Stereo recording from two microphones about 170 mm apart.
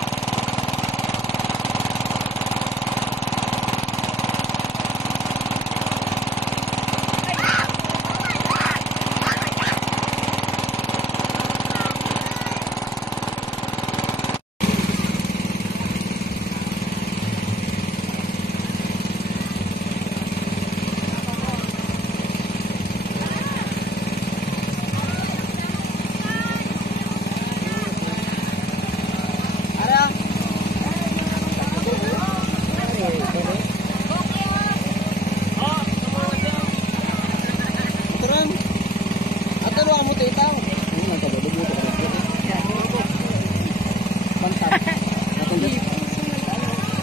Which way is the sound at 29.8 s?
70° left (ahead or behind).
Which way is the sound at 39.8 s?
65° left (ahead or behind).